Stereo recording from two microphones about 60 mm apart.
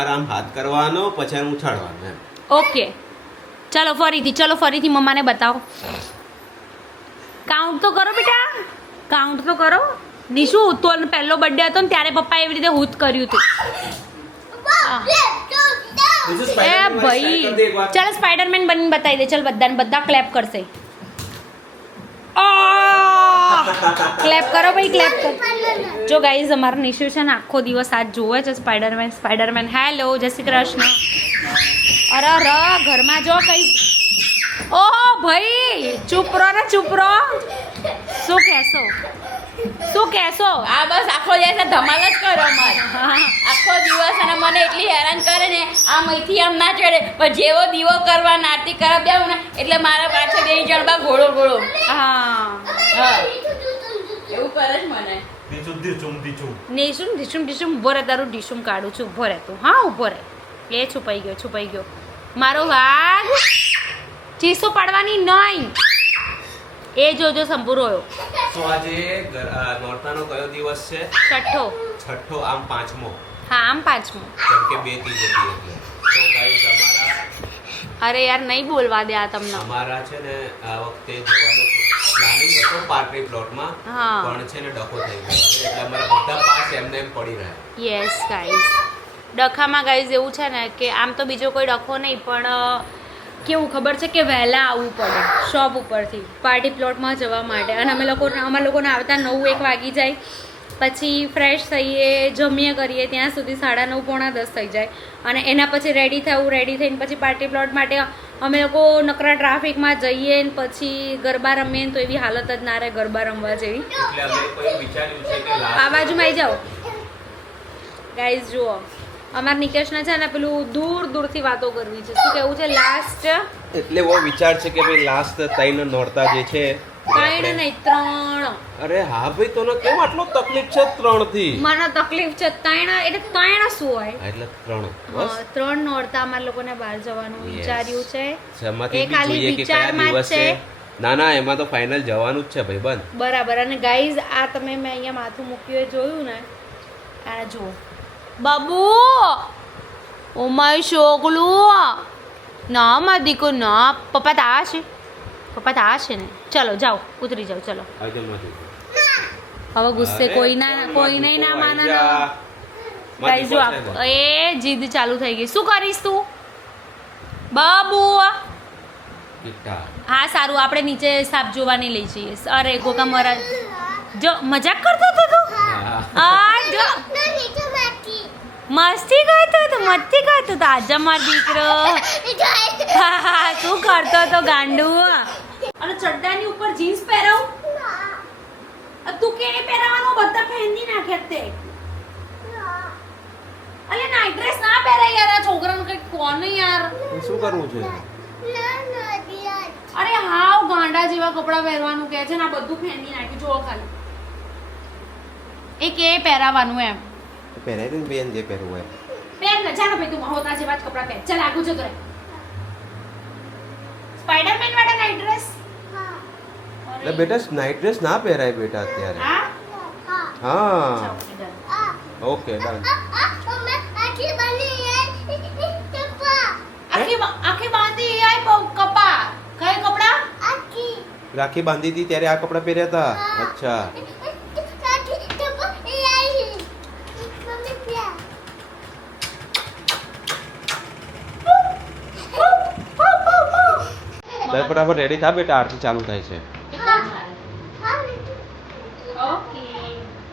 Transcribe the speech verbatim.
આરામ હાથ કરવાનો પછી ઉછાળવાનો એમ. ઓકે ચલો ફરીથી ચલો ફરીથી મમ્માને બતાવો. કાઉન્ટ તો કરો બેટા, કાઉન્ટ તો કરો. નિશુ તો પહેલો બર્થડે હતો ને ત્યારે પપ્પા એવી રીતે હૂત કર્યું હતું. એ ભાઈ ચાલ સ્પાઈડરમેન બનીને બતાવી દે. ચાલ બધાને બધા ક્લેપ કરશે. ક્લેપ કરો ભાઈ, ક્લેપ કરો. જો ગાઈઝ અમારા નિશુ છે ને આખો દિવસ આજ જોવે છે સ્પાઈડરમેન સ્પાઈડરમેન. હેલો જય શ્રી કૃષ્ણ. અરે ર ઘરમાં જો કઈ. ઓહો ભાઈ ચૂપ રહો ને, ચૂપ રહો. શું કહેશો, શું કહેશો? આ બસ આખો દિવસ ધમાલ જ કરો અમારે. આખો દિવસ અને મને એટલી હેરાન કરે ને, આમ અહીંથી આમ ના ચડે પણ જેવો દીવો કરવા આરતી કરવા દેવું ને એટલે મારા પાછળ બે જણબા ઘોડો ઘોડો. હા હા એવું કરે જ મને. નિશુમ ઢીસુમ ઢીસુમ ઉભો રહે, તારું ઢીસુમ કાઢું છું. ઉભો રહે તું. હા ઉભો રહે. એ છુપાઈ ગયો, છુપાઈ ગયો મારો વાઘ. ચીસો પાડવાની નહીં. એ જોજો સંપૂર્ણ હોયો. તો આજે નોરતાનો કયો દિવસ છે? છઠ્ઠો. છઠ્ઠો આમ પાંચમો. હા આમ પાંચમો. કેમ કે બે ત્રીજ હતી એટલે. તો ગાઈસ અમારા અરે યાર નહીં બોલવા દે આ તમને. અમારા છે ને આ વખતે જવાનો પ્લાનિંગ હતો પાર્ટી પ્લોટમાં, પણ છે ને ડખો થઈ ગયો એટલે અમારા બધા પાસ એમને એમ પડી રહ્યા. યસ ગાઈસ ડખામાં ગાઈસ એવું છે ને કે આમ તો બીજો કોઈ ડખો નહીં, પણ કેવું ખબર છે કે વહેલા આવવું પડે શોપ ઉપરથી પાર્ટી પ્લોટમાં જવા માટે. અને અમે લોકો અમારા લોકોને આવતા નવ એક વાગી જાય, પછી ફ્રેશ થઈએ જમીએ કરીએ ત્યાં સુધી સાડા નવ પોણા દસ થઈ જાય. અને એના પછી રેડી થવું, રેડી થઈને પછી પાર્ટી પ્લોટ માટે અમે લોકો નકરા ટ્રાફિકમાં જઈએ ને પછી ગરબા રમીએ તો એવી હાલત જ ના રહે ગરબા રમવા જેવી. આ બાજુમાં આવી જાઓ ગાઈઝ. જુઓ અમારા નિકેશને છે ને પેલું દૂર દૂરથી વાતો કરવી છે. શું કેવું છે? લાસ્ટ એટલે એવો વિચાર છે કે ભાઈ લાસ્ટ ત્રણ નોરતા જે છે. ત્રણ નહીં ત્રણ. અરે હા ભાઈ તને કેમ આટલો તકલીફ છે ત્રણ થી? મને તકલીફ છે ત્રણ એટલે ત્રણ શું હોય એટલે ત્રણ બસ ત્રણ નોરતા અમારા લોકોને બહાર જવાનું વિચાર્યું છે. એ ખાલી વિચારમાં જ છે. ના ના એમાં તો ફાઇનલ જવાનું જ છે ભાઈ બંધ. બરાબર. અને ગાઈઝ આ તમે મેં અહીંયા માથું મૂક્યું જોયું ને, આ જુઓ બાબુ ઓ માય છોકલું. ના મા દીકો ના. પપ્પા તો આ છે, પપ્પા તો આ છે ને. ચલો જાઓ ઉતરી જાઓ. ચલો હવે ગુસ્સે કોઈ ના કોઈ નહીં ના માને. ગાઈઝ જો એ જીદ ચાલુ થઈ ગઈ. શું કરીશ તું બાબુ? હા સારું આપણે નીચે સાપ જોવાની લઈ જઈએ. અરે ગોકા મરા જો મજાક કરતો હતો તું. આ જો મસ્તી કરતો હતો, મસ્તી કરતો હતો. આજા માર દીકરો શું કરતો હતો ગાંડુ? અને ચડ્ડાની ઉપર જીન્સ પહેરાવ તું કે પહેરાવાનો બધા પહેરી નાખે તે. અલે નાઈટ ડ્રેસ ના પહેરાય યાર. આ છોકરાનું કઈ કોણ યાર. શું કરવું છે? અરે હાવ ગાંડા જેવા કપડા પહેરવાનું કહે છે ને આ બધું પહેરી નાખ્યું. જો ખાલી એક એ પહેરાવાનું એમ પહેરાય ને બેન જે પહેરવું હોય પહેર ને. ચાલો ભાઈ તું હોતા જેવા જ કપડા પહેર. ચાલ આગળ જતો રહે. સ્પાઈડરમેન વાળા નાઈટ ડ્રેસ. હા એટલે બેટા નાઈટ ડ્રેસ ના પહેરાય બેટા અત્યારે. હા હા ઓકે ડન. આખી બાંધી આખી આખી બાંધી આય કપા કઈ કપડા આખી રાખી બાંધી હતી ત્યારે આ કપડા પહેર્યા હતા. અચ્છા ફટાફટ રેડી થા બેટા, આરતી ચાલુ થાય છે.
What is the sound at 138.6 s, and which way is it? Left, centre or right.
Speech, centre.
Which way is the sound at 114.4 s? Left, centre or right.
Centre.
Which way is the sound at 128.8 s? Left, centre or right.
Centre.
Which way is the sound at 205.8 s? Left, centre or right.
Centre.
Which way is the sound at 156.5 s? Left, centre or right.
Centre.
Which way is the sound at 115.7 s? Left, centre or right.
Centre.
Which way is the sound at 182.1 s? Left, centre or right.
Centre.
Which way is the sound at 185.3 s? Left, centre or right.
Centre.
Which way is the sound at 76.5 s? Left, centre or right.
Left.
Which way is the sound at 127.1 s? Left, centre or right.
Centre.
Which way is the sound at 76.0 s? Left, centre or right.
Left.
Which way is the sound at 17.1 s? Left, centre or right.
Left.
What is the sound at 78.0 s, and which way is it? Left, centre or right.
A woman's voice, centre.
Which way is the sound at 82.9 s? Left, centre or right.
Centre.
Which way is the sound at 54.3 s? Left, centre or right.
Left.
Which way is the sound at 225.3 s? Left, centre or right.
Centre.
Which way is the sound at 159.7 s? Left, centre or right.
Left.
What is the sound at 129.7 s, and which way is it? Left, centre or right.
A woman's voice, centre.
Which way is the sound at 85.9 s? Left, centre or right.
Centre.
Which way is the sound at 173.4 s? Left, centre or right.
Centre.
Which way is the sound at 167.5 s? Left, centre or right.
Centre.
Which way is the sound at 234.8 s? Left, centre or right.
Centre.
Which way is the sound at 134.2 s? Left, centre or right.
Centre.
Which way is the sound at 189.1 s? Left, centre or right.
Centre.